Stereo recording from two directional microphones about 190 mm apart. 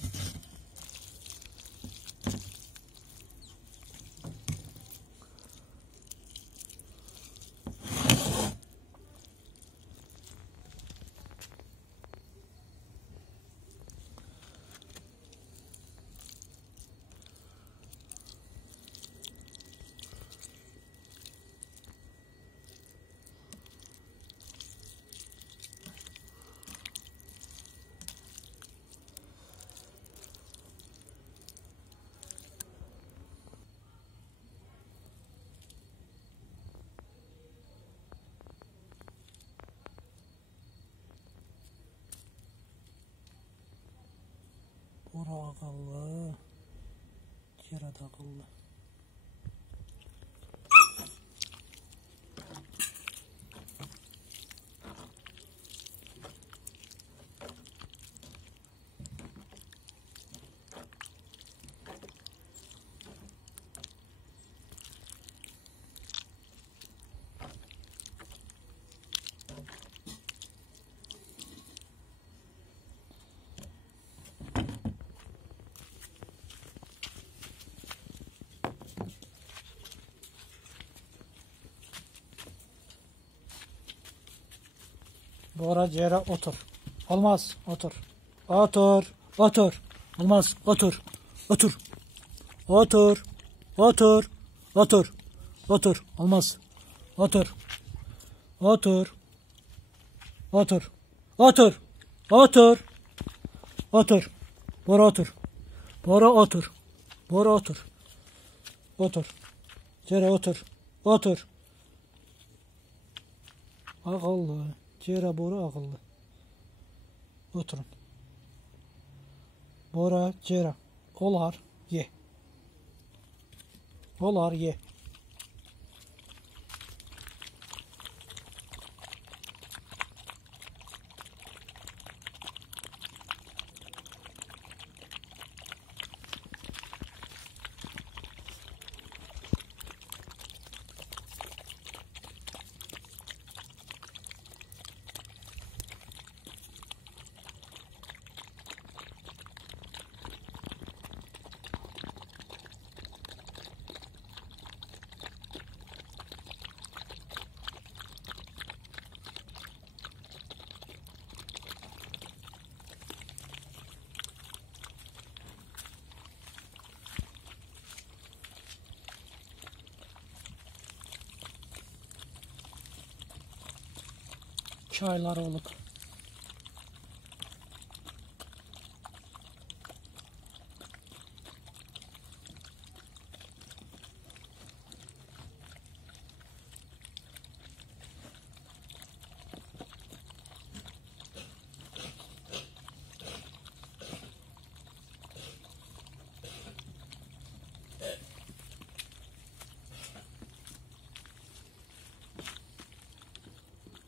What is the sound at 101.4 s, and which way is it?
Speech, 5° right (ahead or behind).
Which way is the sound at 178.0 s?
Centre (ahead or behind).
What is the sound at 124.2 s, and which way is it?
Speech, 25° right (ahead or behind).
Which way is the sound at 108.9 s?
25° right (ahead or behind).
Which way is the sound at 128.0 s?
10° right (ahead or behind).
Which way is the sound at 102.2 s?
5° right (ahead or behind).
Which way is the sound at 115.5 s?
25° right (ahead or behind).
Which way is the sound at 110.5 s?
5° right (ahead or behind).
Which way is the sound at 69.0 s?
20° right (ahead or behind).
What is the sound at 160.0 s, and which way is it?
Clip-clop, 15° right (ahead or behind).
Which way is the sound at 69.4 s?
5° right (ahead or behind).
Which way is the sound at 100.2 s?
10° right (ahead or behind).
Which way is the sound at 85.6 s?
5° right (ahead or behind).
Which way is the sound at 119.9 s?
30° right (ahead or behind).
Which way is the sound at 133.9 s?
Centre (ahead or behind).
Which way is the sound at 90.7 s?
10° right (ahead or behind).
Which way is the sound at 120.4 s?
30° right (ahead or behind).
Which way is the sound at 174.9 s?
25° right (ahead or behind).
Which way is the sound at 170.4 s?
Centre (ahead or behind).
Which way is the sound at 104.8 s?
10° right (ahead or behind).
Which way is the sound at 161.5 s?
10° right (ahead or behind).